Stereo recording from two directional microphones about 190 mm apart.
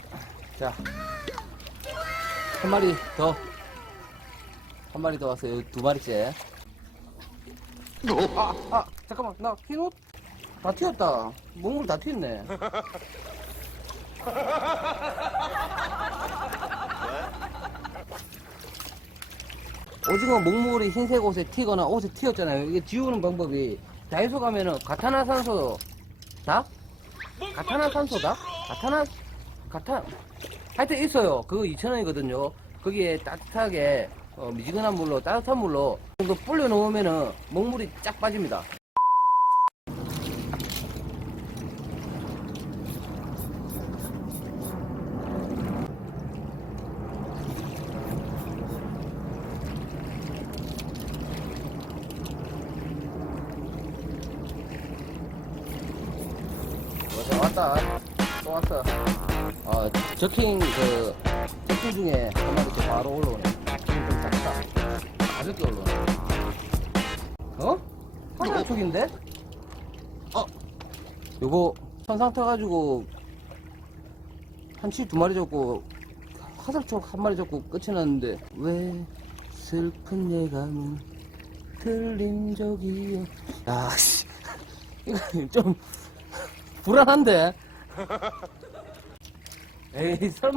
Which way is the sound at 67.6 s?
10° right (ahead or behind).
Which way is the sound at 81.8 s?
15° right (ahead or behind).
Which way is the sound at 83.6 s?
15° right (ahead or behind).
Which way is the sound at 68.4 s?
Centre (ahead or behind).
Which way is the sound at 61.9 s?
15° right (ahead or behind).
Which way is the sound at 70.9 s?
20° right (ahead or behind).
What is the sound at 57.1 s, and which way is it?
Rowboat, centre (ahead or behind).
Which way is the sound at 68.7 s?
15° right (ahead or behind).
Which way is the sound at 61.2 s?
Centre (ahead or behind).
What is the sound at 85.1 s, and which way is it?
Music, 15° right (ahead or behind).